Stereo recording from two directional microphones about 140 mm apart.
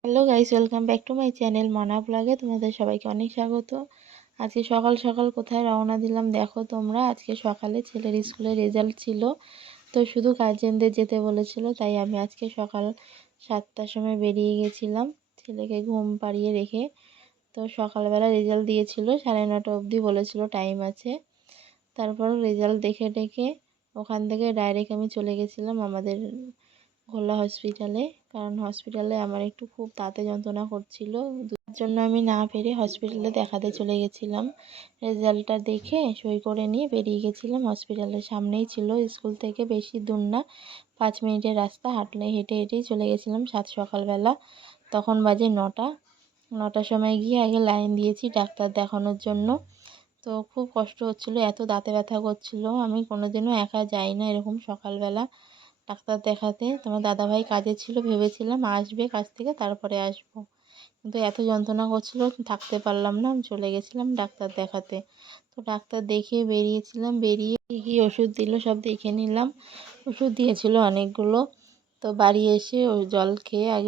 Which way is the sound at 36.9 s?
45° right (ahead or behind).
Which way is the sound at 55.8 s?
35° right (ahead or behind).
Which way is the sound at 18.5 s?
45° right (ahead or behind).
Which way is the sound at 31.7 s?
55° right (ahead or behind).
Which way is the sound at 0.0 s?
55° right (ahead or behind).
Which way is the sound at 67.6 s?
60° right (ahead or behind).